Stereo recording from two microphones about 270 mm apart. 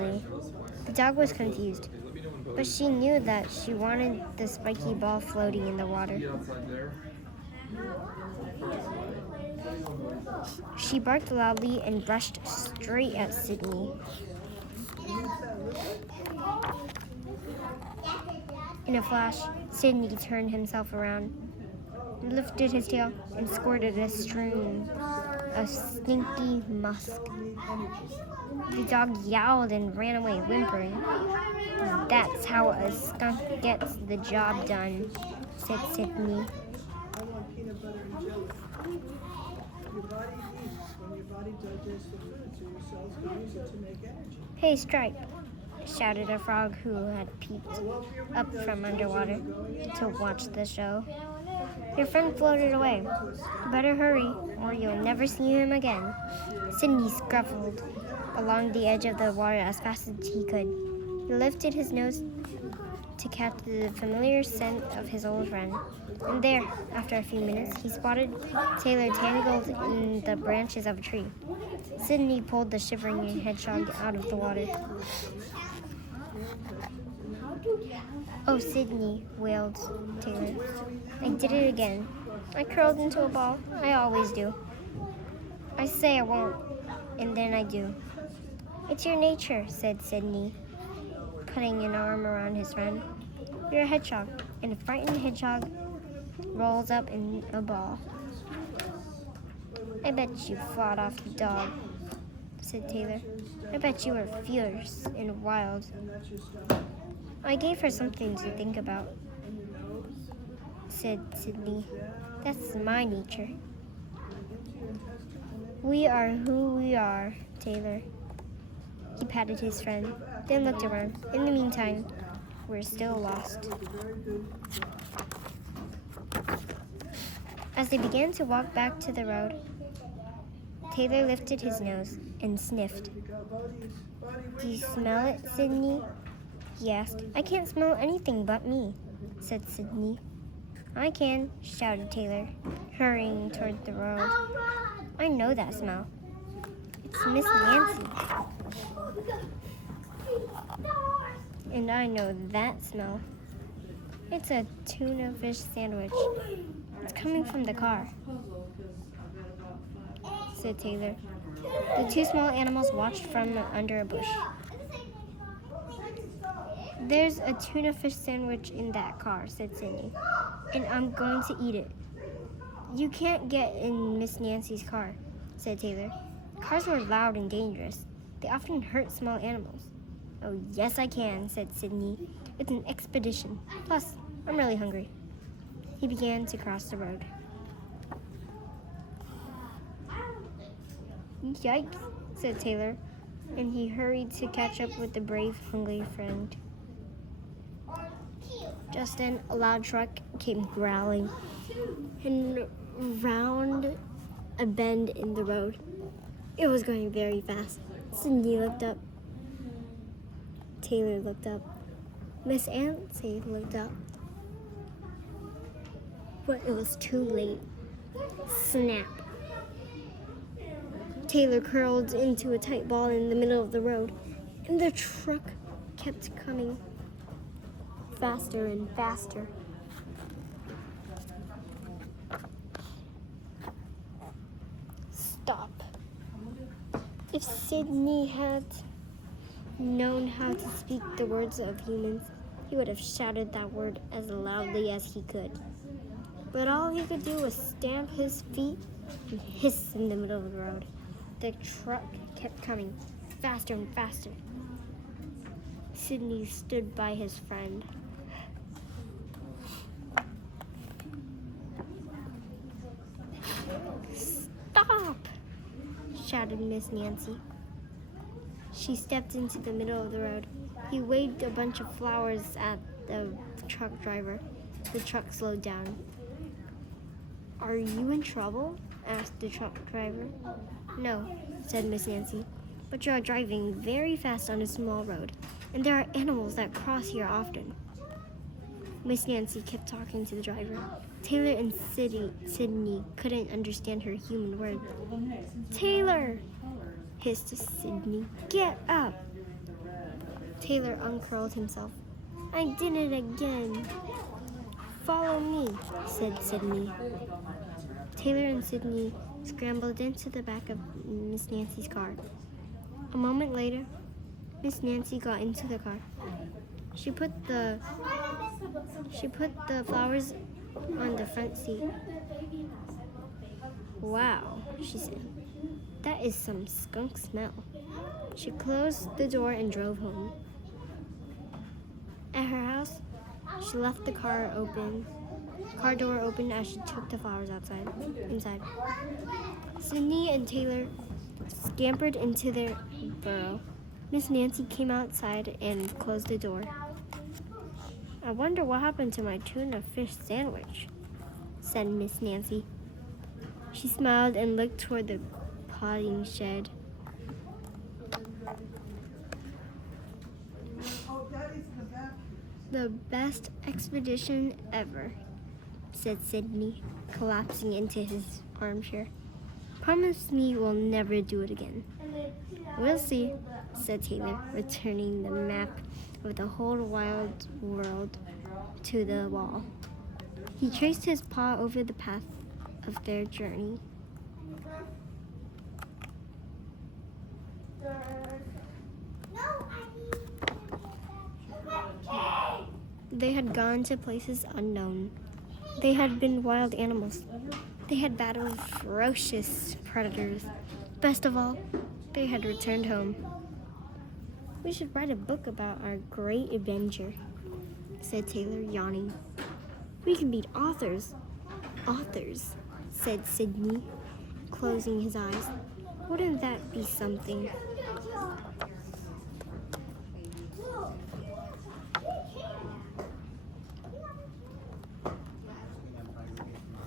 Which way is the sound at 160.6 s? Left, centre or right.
Right.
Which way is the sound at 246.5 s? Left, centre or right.
Right.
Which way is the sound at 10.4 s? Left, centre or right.
Right.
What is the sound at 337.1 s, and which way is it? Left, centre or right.
Speech, right.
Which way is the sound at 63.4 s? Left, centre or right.
Right.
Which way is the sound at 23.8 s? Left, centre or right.
Right.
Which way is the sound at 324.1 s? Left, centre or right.
Right.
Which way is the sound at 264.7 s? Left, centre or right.
Right.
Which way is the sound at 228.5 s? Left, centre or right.
Centre.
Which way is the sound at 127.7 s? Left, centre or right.
Right.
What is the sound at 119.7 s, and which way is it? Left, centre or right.
A woman's voice, right.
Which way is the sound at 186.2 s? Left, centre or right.
Right.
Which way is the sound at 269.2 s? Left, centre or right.
Right.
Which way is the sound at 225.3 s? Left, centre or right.
Right.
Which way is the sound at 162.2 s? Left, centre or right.
Right.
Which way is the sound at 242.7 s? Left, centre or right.
Right.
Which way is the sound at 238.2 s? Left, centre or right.
Right.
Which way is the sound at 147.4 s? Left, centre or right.
Right.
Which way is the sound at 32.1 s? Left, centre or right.
Right.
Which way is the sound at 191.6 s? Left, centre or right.
Right.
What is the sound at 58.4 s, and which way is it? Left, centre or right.
A woman's voice, right.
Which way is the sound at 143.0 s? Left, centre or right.
Right.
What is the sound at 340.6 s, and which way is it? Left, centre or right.
Speech, right.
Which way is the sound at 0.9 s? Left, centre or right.
Right.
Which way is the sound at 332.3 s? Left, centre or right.
Right.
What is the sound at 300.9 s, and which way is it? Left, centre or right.
A woman's voice, right.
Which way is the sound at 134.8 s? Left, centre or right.
Right.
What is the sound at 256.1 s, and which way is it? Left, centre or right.
A woman's voice, right.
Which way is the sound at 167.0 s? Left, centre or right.
Right.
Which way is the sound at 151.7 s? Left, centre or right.
Right.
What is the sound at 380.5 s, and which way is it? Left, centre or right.
Speech, right.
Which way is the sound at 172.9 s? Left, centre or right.
Right.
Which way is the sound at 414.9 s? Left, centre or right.
Right.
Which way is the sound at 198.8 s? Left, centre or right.
Right.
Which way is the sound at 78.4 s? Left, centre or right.
Right.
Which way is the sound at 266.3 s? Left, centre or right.
Right.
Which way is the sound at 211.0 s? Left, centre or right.
Right.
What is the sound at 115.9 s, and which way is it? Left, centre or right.
Speech, right.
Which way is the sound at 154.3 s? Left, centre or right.
Right.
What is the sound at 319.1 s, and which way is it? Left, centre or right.
A woman's voice, right.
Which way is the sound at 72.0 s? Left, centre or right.
Right.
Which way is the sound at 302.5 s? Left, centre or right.
Right.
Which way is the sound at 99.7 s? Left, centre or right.
Right.